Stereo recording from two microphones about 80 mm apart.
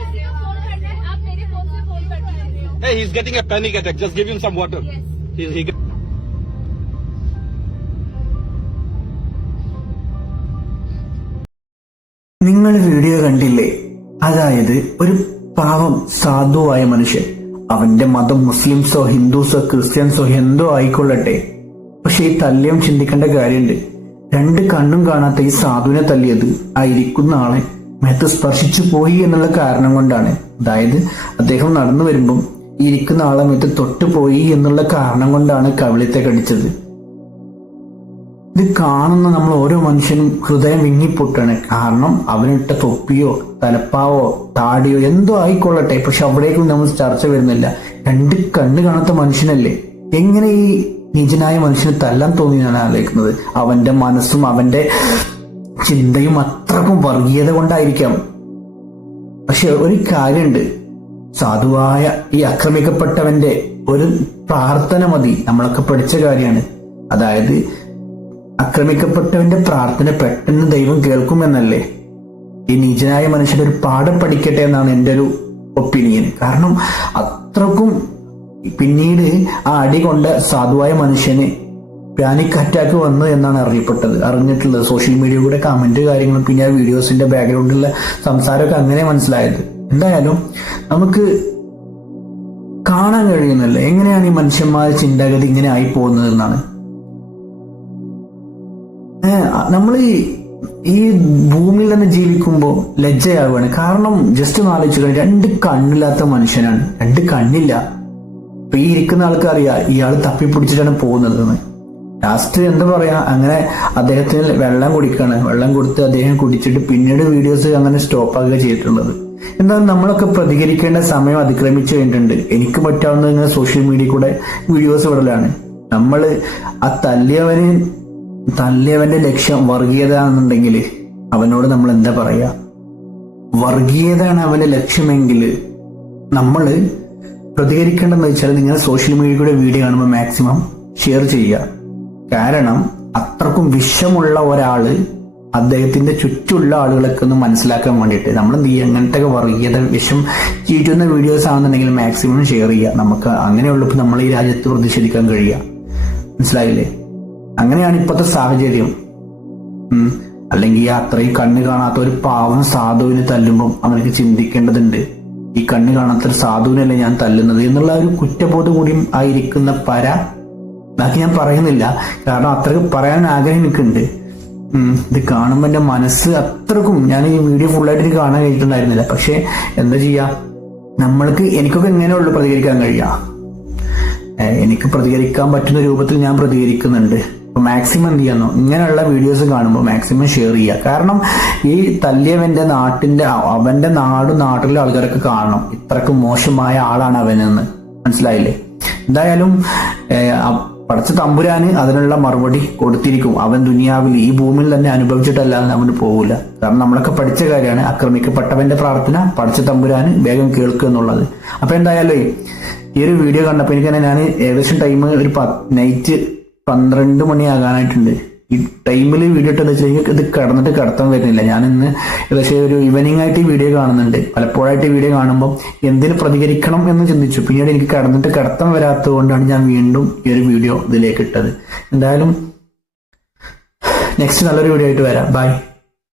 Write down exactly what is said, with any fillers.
Hey, he's getting a panic attack. Just give him some water. Yes. He, he get... നിങ്ങൾ video കണ്ടില്ലേ? അതായത് ഒരു പാവം സാധുവായ മനുഷ്യൻ, അവന്റെ മതം മുസ്ലിംസോ ഹിന്ദുസോ ക്രിസ്ത്യൻസോ എന്തോ ആയിക്കൊള്ളട്ടെ, പക്ഷെ ഈ തല്ലിയം ചിന്തിക്കേണ്ട കാര്യമുണ്ട്. രണ്ട് കണ്ണും കാണാത്ത ഈ സാധുവിനെ തല്ലിയത് ആ ഇരിക്കുന്ന ആളെ മേത്ത് സ്പർശിച്ചു പോയി എന്നുള്ള കാരണം കൊണ്ടാണ്. അതായത് അദ്ദേഹം നടന്നു വരുമ്പം ഇരിക്കുന്ന ആളെ മേത്ത് തൊട്ടുപോയി എന്നുള്ള കാരണം കൊണ്ടാണ് കവിളത്തെ കടിച്ചത്. ഇത് കാണുന്ന നമ്മൾ ഓരോ മനുഷ്യനും ഹൃദയം വിങ്ങിപ്പൊട്ടാണ്. കാരണം അവനിട്ട തൊപ്പിയോ തലപ്പാവോ താടിയോ എന്തോ ആയിക്കൊള്ളട്ടെ, പക്ഷെ അവിടേക്കും നമ്മൾ ചർച്ച വരുന്നില്ല. രണ്ട് കണ്ണ് കാണാത്ത മനുഷ്യനല്ലേ, എങ്ങനെ ഈ നീചനായ മനുഷ്യന് തല്ലാൻ തോന്നി ഞാൻ ആലോചിക്കുന്നത്. അവന്റെ മനസ്സും അവന്റെ ചിന്തയും അത്രക്കും വർഗീയത കൊണ്ടായിരിക്കാം. പക്ഷെ ഒരു കാര്യമുണ്ട്, സാധുവായ ഈ ആക്രമിക്കപ്പെട്ടവന്റെ ഒരു പ്രാർത്ഥന മതി. നമ്മളൊക്കെ പഠിച്ച കാര്യമാണ്. അതായത് ആക്രമിക്കപ്പെട്ടവന്റെ പ്രാർത്ഥന പെട്ടെന്ന് ദൈവം കേൾക്കുമെന്നല്ലേ. ഈ നീചനായ മനുഷ്യന്റെ ഒരു പാഠം പഠിക്കട്ടെ എന്നാണ് എൻ്റെ ഒരു ഒപ്പീനിയൻ. കാരണം അത്രക്കും പിന്നീട് ആ അടി കൊണ്ട സാധുവായ മനുഷ്യന് പാനിക് അറ്റാക്ക് വന്നു എന്നാണ് അറിയപ്പെട്ടത് അറിഞ്ഞിട്ടുള്ളത് സോഷ്യൽ മീഡിയ കൂടെ കമന്റ് കാര്യങ്ങളും പിന്നെ ആ വീഡിയോസിന്റെ ബാക്ക്ഗ്രൗണ്ടിലുള്ള സംസാരമൊക്കെ അങ്ങനെ മനസ്സിലായത്. എന്തായാലും നമുക്ക് കാണാൻ കഴിയുന്നില്ല എങ്ങനെയാണ് ഈ മനുഷ്യന്മാരുടെ ചിന്താഗതി ഇങ്ങനെ ആയി പോകുന്നത് എന്നാണ്. നമ്മൾ ഈ ഭൂമിയിൽ തന്നെ ജീവിക്കുമ്പോൾ ലജ്ജയാവുകയാണ്. കാരണം ജസ്റ്റ് ഒന്ന് ആലോചിച്ചു, രണ്ട് കണ്ണില്ലാത്ത മനുഷ്യനാണ്, രണ്ട് കണ്ണില്ല. ഇപ്പൊ ഈ ഇരിക്കുന്ന ആൾക്കറിയാം ഇയാൾ തപ്പിപ്പിടിച്ചിട്ടാണ് പോകുന്നത്. ലാസ്റ്റ് എന്താ പറയാ, അങ്ങനെ അദ്ദേഹത്തിന് വെള്ളം കുടിക്കാണ്, വെള്ളം കൊടുത്ത് അദ്ദേഹം കുടിച്ചിട്ട് പിന്നീട് വീഡിയോസ് അങ്ങനെ സ്റ്റോപ്പ് ആകുക ചെയ്തിട്ടുള്ളത്. എന്നാൽ നമ്മളൊക്കെ പ്രതികരിക്കേണ്ട സമയം അതിക്രമിച്ചു കഴിഞ്ഞിട്ടുണ്ട്. എനിക്ക് പറ്റാവുന്ന ഇങ്ങനെ സോഷ്യൽ മീഡിയ കൂടെ വീഡിയോസ് വിടലാണ്. നമ്മള് ആ തല്ലിയവന് തല്ലിയവന്റെ ലക്ഷ്യം വർഗീയത ആണെന്നുണ്ടെങ്കിൽ അവനോട് നമ്മൾ എന്താ പറയാ? വർഗീയതയാണ് അവന്റെ ലക്ഷ്യമെങ്കിൽ നമ്മള് പ്രതികരിക്കേണ്ടെന്ന് വെച്ചാൽ നിങ്ങൾ സോഷ്യൽ മീഡിയ കൂടെ വീഡിയോ കാണുമ്പോൾ മാക്സിമം ഷെയർ ചെയ്യുക. കാരണം അത്രക്കും വിഷമുള്ള ഒരാള് അദ്ദേഹത്തിന്റെ ചുറ്റുള്ള ആളുകളൊക്കെ ഒന്ന് മനസ്സിലാക്കാൻ വേണ്ടിയിട്ട് നമ്മൾ എന്ത് ചെയ്യുക, അങ്ങനത്തെ വർഗീയത വിഷം ചീറ്റുന്ന വീഡിയോസ് ആണെന്നുണ്ടെങ്കിൽ മാക്സിമം ഷെയർ ചെയ്യുക. നമുക്ക് അങ്ങനെയുള്ളപ്പോൾ നമ്മൾ ഈ രാജ്യത്ത് പ്രതിഷേധിക്കാൻ കഴിയുക. മനസ്സിലായില്ലേ? അങ്ങനെയാണ് ഇപ്പോഴത്തെ സാഹചര്യം. ഉം അല്ലെങ്കിൽ അത്രയും കണ്ണ് കാണാത്ത ഒരു പാവം സാധുവിനെ തല്ലുമ്പോൾ അവനക്ക് ചിന്തിക്കേണ്ടതുണ്ട്, ഈ കണ്ണ് കാണാത്ത ഒരു സാധുവിനല്ലേ ഞാൻ തല്ലുന്നത് എന്നുള്ള ഒരു കുറ്റബോധം കൂടിയും ആയിരിക്കുന്ന പര. ബാക്കി ഞാൻ പറയുന്നില്ല, കാരണം അത്രയ്ക്ക് പറയാൻ ആഗ്രഹം എനിക്കുണ്ട്. ഉം ഇത് കാണുമ്പോൾ എന്റെ മനസ്സ് അത്രക്കും, ഞാൻ ഈ വീഡിയോ ഫുള്ളായിട്ട് കാണാൻ കഴിഞ്ഞിട്ടുണ്ടായിരുന്നില്ല. പക്ഷെ എന്താ ചെയ്യാ, നമ്മൾക്ക് എനിക്കൊക്കെ എങ്ങനെയുള്ളൂ പ്രതികരിക്കാൻ കഴിയാം. എനിക്ക് പ്രതികരിക്കാൻ പറ്റുന്ന രൂപത്തിൽ ഞാൻ പ്രതികരിക്കുന്നുണ്ട്. അപ്പൊ മാക്സിമം എന്ത് ചെയ്യാന്നോ, ഇങ്ങനെയുള്ള വീഡിയോസ് കാണുമ്പോൾ മാക്സിമം ഷെയർ ചെയ്യുക. കാരണം ഈ തല്ലിയവന്റെ നാട്ടിന്റെ അവന്റെ നാടും നാട്ടിലെ ആൾക്കാരൊക്കെ കാണണം ഇത്രക്ക് മോശമായ ആളാണ് അവനെന്ന്. മനസ്സിലായില്ലേ? എന്തായാലും പടച്ച തമ്പുരാന് അതിനുള്ള മറുപടി കൊടുത്തിരിക്കും. അവൻ ദുനിയാവിൽ ഈ ഭൂമിയിൽ തന്നെ അനുഭവിച്ചിട്ടല്ലാതെ അവന് പോകില്ല. കാരണം നമ്മളൊക്കെ പഠിച്ച കാര്യമാണ്, ആക്രമിക്കപ്പെട്ടവന്റെ പ്രാർത്ഥന പടച്ച തമ്പുരാന് വേഗം കേൾക്കുക എന്നുള്ളത്. അപ്പൊ എന്തായാലും ഈ ഒരു വീഡിയോ കണ്ടപ്പോ എനിക്ക് തന്നെ ഞാൻ ഏകദേശം ടൈം ഒരു നൈറ്റ് പന്ത്രണ്ട് മണിയാകാനായിട്ടുണ്ട്. ഈ ടൈമിൽ വീഡിയോ ഇട്ടെന്ന് വെച്ച് കഴിഞ്ഞാൽ ഇത് കിടന്നിട്ട് കിടത്താൻ വരുന്നില്ല. ഞാൻ ഇന്ന് ഏകദേശം ഒരു ഈവനിങ് ആയിട്ട് വീഡിയോ കാണുന്നുണ്ട്. പലപ്പോഴായിട്ട് വീഡിയോ കാണുമ്പോൾ എന്തിനു പ്രതികരിക്കണം എന്ന് ചിന്തിച്ചു. പിന്നീട് എനിക്ക് കിടന്നിട്ട് കിടത്താൻ വരാത്തത് കൊണ്ടാണ് ഞാൻ വീണ്ടും ഈ ഒരു വീഡിയോ ഇതിലേക്ക് ഇട്ടത്. എന്തായാലും നെക്സ്റ്റ് നല്ലൊരു വീഡിയോ ആയിട്ട് വരാം. ബൈ.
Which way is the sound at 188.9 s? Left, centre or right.
Left.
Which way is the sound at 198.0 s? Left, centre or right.
Left.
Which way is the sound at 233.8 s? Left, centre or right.
Left.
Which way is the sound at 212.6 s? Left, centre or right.
Left.